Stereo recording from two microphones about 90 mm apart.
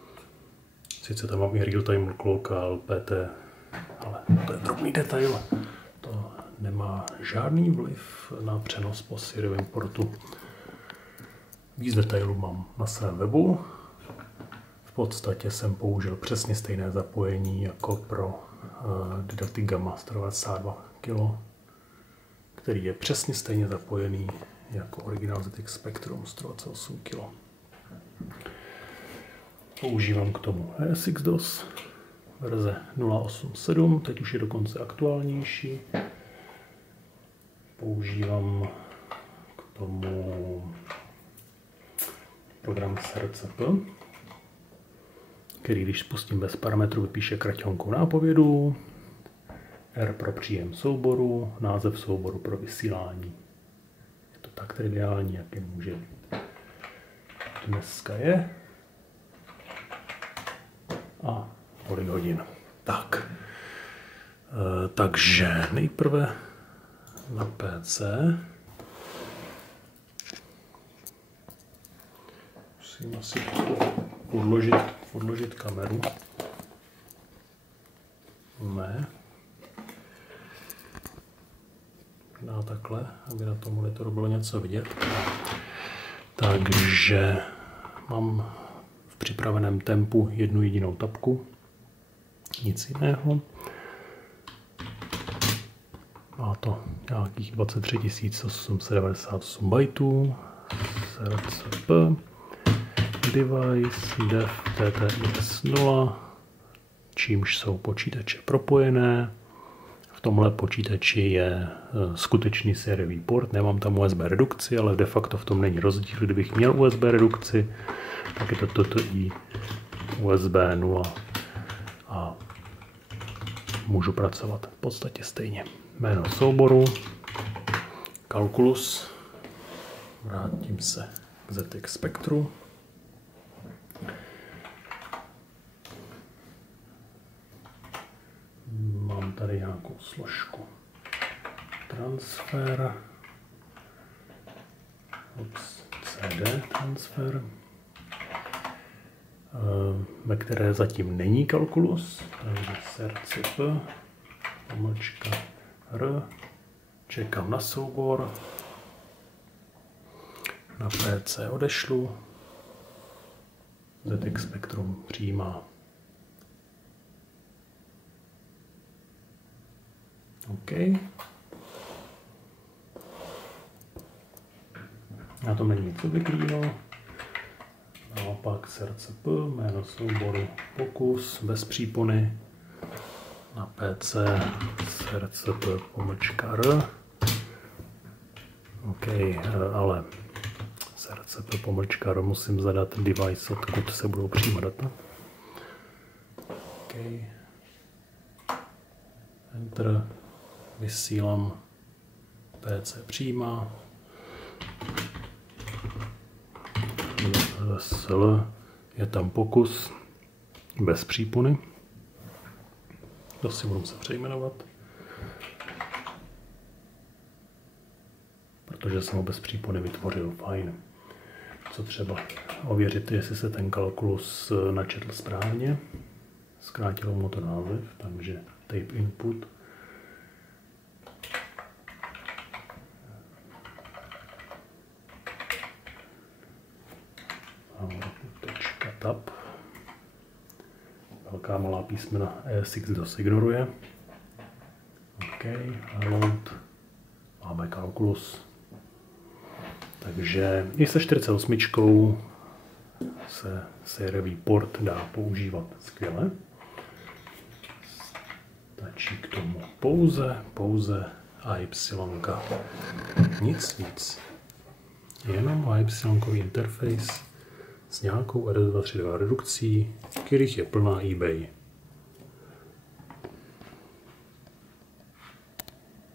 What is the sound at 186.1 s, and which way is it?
Speech, 15° right (ahead or behind).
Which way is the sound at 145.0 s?
Centre (ahead or behind).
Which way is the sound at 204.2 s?
5° right (ahead or behind).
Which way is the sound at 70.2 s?
15° right (ahead or behind).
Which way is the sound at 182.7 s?
Centre (ahead or behind).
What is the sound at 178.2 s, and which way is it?
Speech, centre (ahead or behind).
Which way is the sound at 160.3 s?
Centre (ahead or behind).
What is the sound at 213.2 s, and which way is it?
Speech, 5° left (ahead or behind).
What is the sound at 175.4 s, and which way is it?
Speech, 15° left (ahead or behind).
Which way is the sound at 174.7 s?
Centre (ahead or behind).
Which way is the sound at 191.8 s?
15° right (ahead or behind).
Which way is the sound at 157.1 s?
20° left (ahead or behind).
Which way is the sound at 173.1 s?
Centre (ahead or behind).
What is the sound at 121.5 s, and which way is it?
Typing, centre (ahead or behind).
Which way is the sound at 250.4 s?
5° left (ahead or behind).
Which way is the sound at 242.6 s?
20° left (ahead or behind).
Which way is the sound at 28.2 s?
15° right (ahead or behind).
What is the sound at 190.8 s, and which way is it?
Speech, 15° right (ahead or behind).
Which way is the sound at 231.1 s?
5° left (ahead or behind).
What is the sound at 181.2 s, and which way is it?
Speech, 20° left (ahead or behind).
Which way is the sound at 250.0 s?
15° left (ahead or behind).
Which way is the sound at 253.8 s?
15° left (ahead or behind).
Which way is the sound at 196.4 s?
5° right (ahead or behind).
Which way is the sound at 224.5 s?
5° left (ahead or behind).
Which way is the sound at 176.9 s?
10° left (ahead or behind).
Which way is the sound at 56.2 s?
Centre (ahead or behind).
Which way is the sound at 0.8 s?
Centre (ahead or behind).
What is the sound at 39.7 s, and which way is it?
Speech, centre (ahead or behind).